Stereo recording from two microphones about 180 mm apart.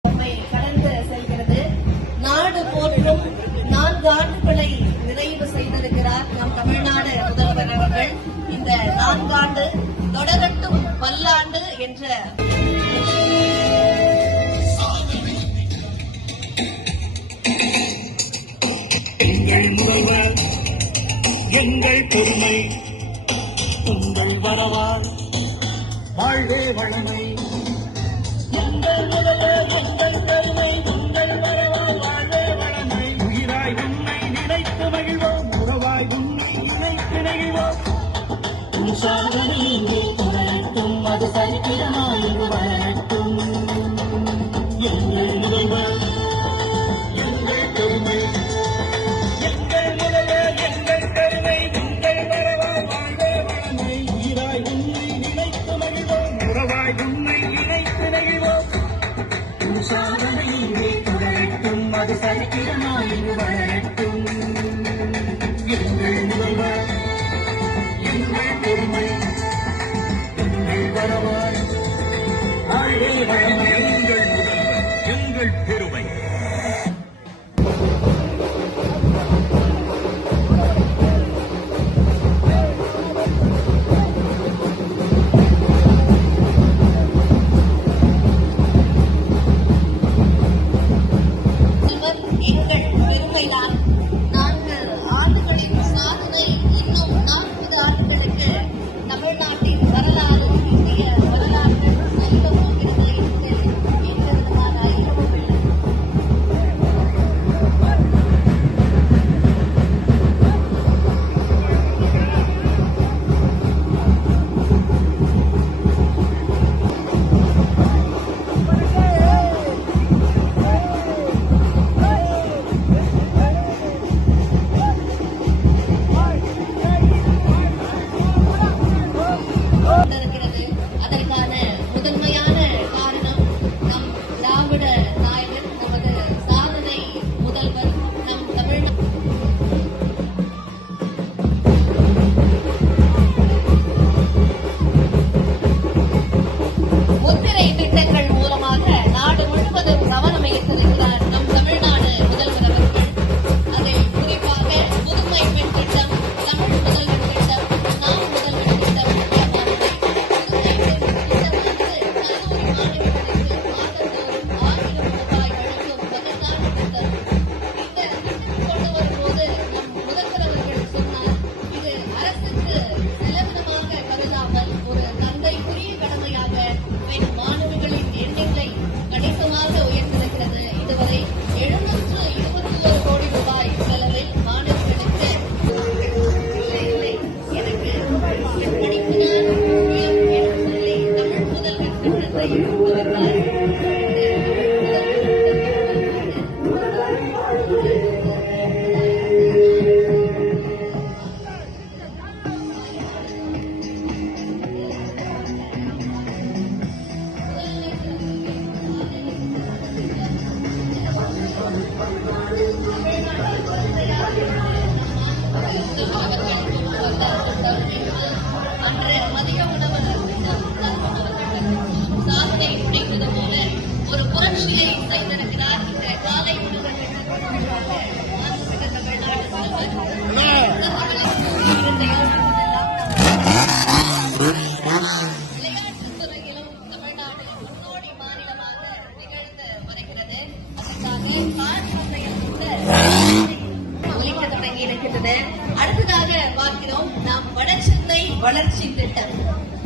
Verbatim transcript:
கடந்து செல்கிறது. நாடு போற்றும் நான்கு ஆண்டுகளை நிறைவு செய்திருக்கிறார் நம் தமிழ்நாடு முதல்வர் அவர்கள். இந்த நான்காண்டு தொடரட்டும் பல்லாண்டு என்ற எங்கள் முதல்வர் எங்கள் பொறுமை உங்கள் வரவால் வாழ்வே வளமை. எங்கள் முதல்வர் எங்கள் பெருமை உங்கள் வரவால் வாழ்வே வளமை. உயிராய் உன்னை நினைத்து மகிழ்வோம் உறவாய் உன்னை நினைத்து நெகிழ்வோம். உன் சாதனை இங்கே தொடரட்டும் அது சரித்திரமாய் வளரட்டும். எங்கள் முதல்வர் எங்கள் பெருமை எங்கள் முதல்வர் எங்கள் பெருமை உங்கள் வரவால் வாழ்வே வளமை. உயிராய் உன்னை நினைத்து மகிழ்வோம் உறவாய் உன்னை நினைத்து நெகிழ்வோம். உன் சாதனை இங்கே தொடரட்டும் அது சரித்திரமாய் வளரட்டும். எங்கள் முதல்வர் எங்கள் பெருமை எங்கள் வரவால் வாழ்வே வளமை. எங்கள் முதல்வர் எங்கள் பெருமை. நான்கு ஆண்டுகளின் சாதனை இன்னும் நாற்பது ஆண்டுகளுக்கு தமிழ்நாட்டின் வரலாறு இந்திய வரலாறு செல்ல போகிறது என்பது நான் அறியவும் இல்லை. அதற்கான முதன்மையான காரணம் நம் திராவிட நாயகர் நமது சாதனை முதல்வர் நம் தமிழ்நாடு. முத்திரை திட்டங்கள் மூலமாக நாடு முழுவதும் கவனம் ஈர்த்திருக்கிறார் நம் தமிழ்நாடு முதல்வர் அவர்கள். அதில் குறிப்பாக புதுமை பெண் திட்டம், தமிழ் முதல்வர் திட்டம், நாம் முதல்வர் திட்டம், அன்று மதிய உணவு சாதனை முடிந்தது போல ஒரு புரட்சியை செய்திருக்கிறார் இந்த காலை உணவு விளையாட்டுத் துறையிலும் தமிழ்நாடு முன்னோடி மாநிலமாக திகழ்ந்து வருகிறது. அதற்காக கால்பந்தையும் ஒலிக்க தொடங்கி இருக்கின்றது. அடுத்ததாக பார்க்கிறோம் நாம் வடசென்னை வளர்ச்சி திட்டம்.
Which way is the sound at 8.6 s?
35° left (ahead or behind).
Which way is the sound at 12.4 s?
70° left (ahead or behind).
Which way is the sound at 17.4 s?
65° left (ahead or behind).